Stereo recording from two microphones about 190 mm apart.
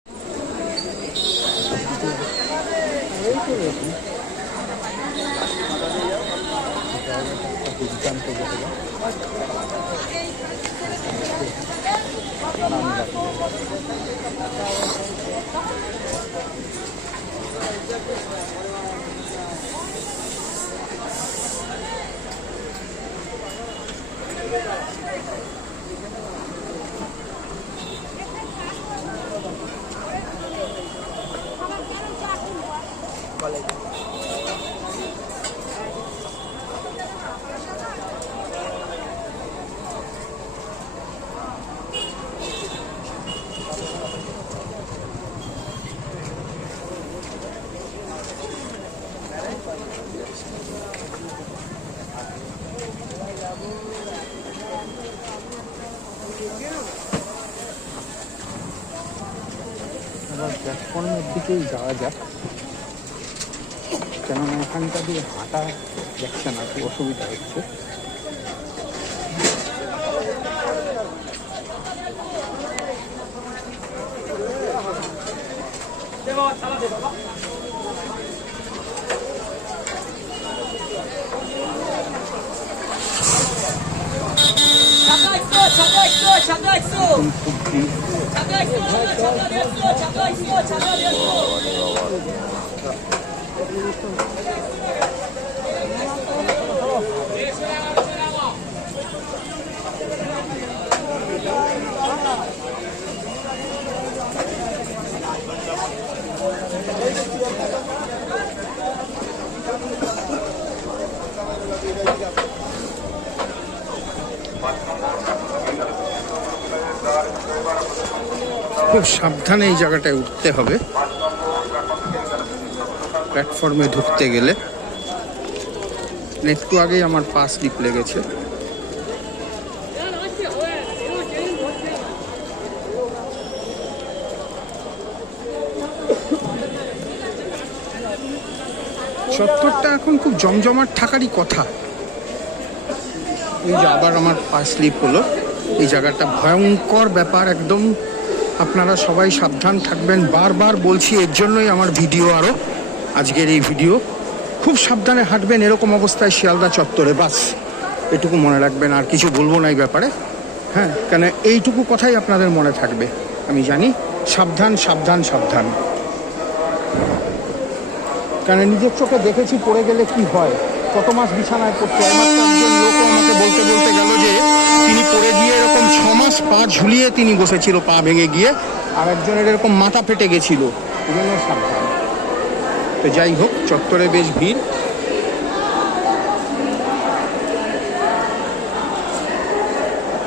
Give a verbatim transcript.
প্ল্যাটফর্মের দিকেই যাওয়া যাক, কেননা এখানটা দিয়ে হাঁটা যাচ্ছে না, খুব অসুবিধা হচ্ছে। খুব সাবধানে এই জায়গাটায় উঠতে হবে প্ল্যাটফর্মে ঢুকতে গেলে। একটু আগেই আমার পা স্লিপ লেগেছে। চত্বরটা এখন খুব জমজমাট থাকারই কথা। এই যে আবার আমার পা স্লিপ হলো। এই জায়গাটা ভয়ঙ্কর ব্যাপার একদম। আপনারা সবাই সাবধান থাকবেন, বারবার বলছি, এর জন্যই আমার ভিডিও, আরও আজকের এই ভিডিও। খুব সাবধানে হাঁটবেন এরকম অবস্থায় শিয়ালদা চত্বরে, বাস এটুকু মনে রাখবেন। আর কিছু বলবো না এই ব্যাপারে, হ্যাঁ, কেন এইটুকু কথাই আপনাদের মনে থাকবে। আমি জানি, সাবধান সাবধান সাবধান। কারণ নিজের চোখে দেখেছি পড়ে গেলে কি হয়, কত মাস বিছানায় পড়তে হয়। একজন লোক আমাকে বলতে বলতে গেল যে তিনি পড়ে গিয়ে এরকম ছ মাস পা ঝুলিয়ে তিনি বসেছিল, পা ভেঙে গিয়ে, আর একজনের এরকম মাথা ফেটে গেছিল। এজন্য সাবধান। তো যাই হোক, চত্বরে বেশ ভিড়।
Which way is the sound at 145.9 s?
55° right (ahead or behind).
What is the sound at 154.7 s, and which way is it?
Speech, 45° right (ahead or behind).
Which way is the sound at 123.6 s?
90° right.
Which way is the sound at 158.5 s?
50° right (ahead or behind).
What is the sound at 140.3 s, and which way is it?
Speech, 60° right (ahead or behind).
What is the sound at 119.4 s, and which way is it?
Speech, 60° right (ahead or behind).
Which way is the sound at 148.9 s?
50° right (ahead or behind).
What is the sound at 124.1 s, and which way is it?
Speech, 65° right (ahead or behind).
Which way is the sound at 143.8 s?
35° right (ahead or behind).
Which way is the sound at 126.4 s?
45° right (ahead or behind).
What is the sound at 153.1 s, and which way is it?
Speech, 55° right (ahead or behind).